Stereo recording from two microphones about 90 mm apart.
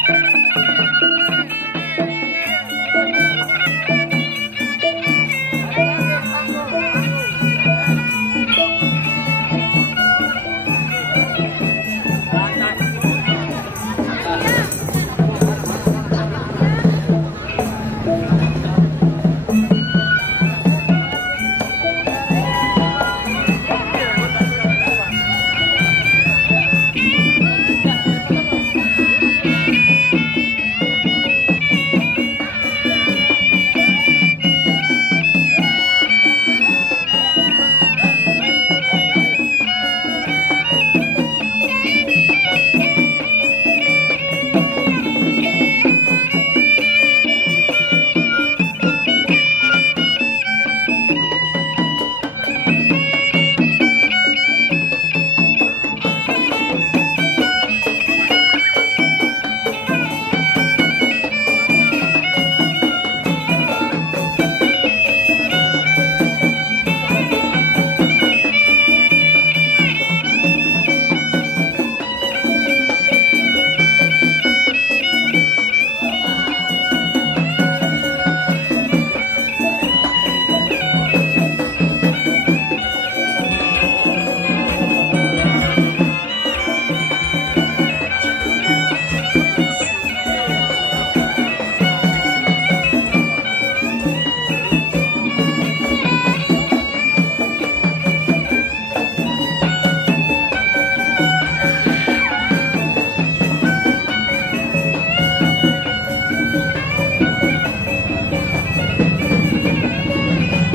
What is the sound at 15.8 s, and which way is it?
Music, 15° left (ahead or behind).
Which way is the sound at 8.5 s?
25° left (ahead or behind).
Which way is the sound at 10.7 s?
25° left (ahead or behind).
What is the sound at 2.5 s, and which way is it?
Music, 20° right (ahead or behind).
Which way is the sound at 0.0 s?
25° right (ahead or behind).